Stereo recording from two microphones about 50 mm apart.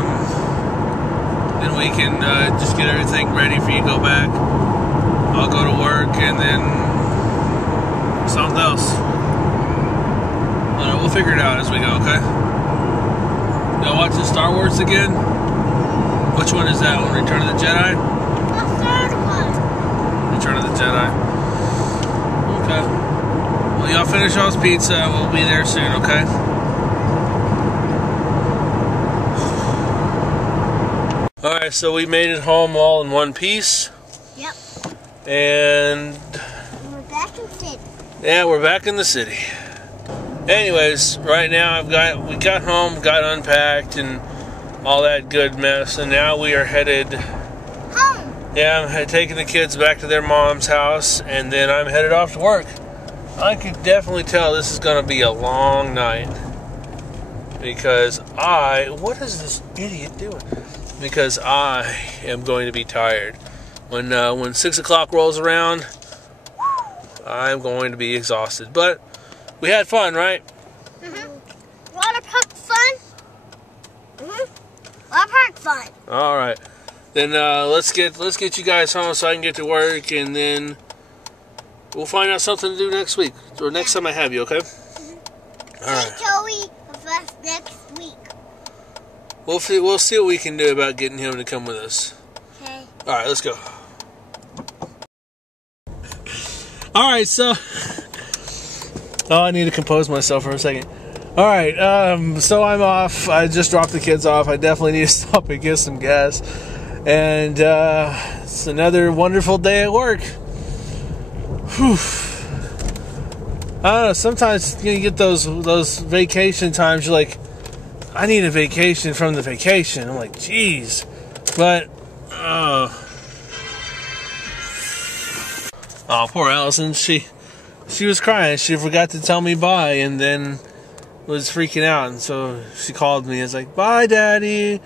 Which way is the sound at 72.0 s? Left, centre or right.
Centre.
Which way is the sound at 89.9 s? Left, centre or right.
Centre.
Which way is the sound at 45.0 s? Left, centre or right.
Centre.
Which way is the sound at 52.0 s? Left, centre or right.
Centre.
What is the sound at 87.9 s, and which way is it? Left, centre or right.
Vehicle, left.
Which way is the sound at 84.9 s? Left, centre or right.
Left.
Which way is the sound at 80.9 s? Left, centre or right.
Left.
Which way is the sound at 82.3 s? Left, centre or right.
Centre.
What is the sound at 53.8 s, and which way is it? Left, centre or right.
Speech, centre.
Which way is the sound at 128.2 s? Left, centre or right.
Centre.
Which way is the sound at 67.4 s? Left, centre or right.
Centre.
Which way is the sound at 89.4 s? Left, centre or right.
Centre.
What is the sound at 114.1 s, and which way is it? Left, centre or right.
Speech, centre.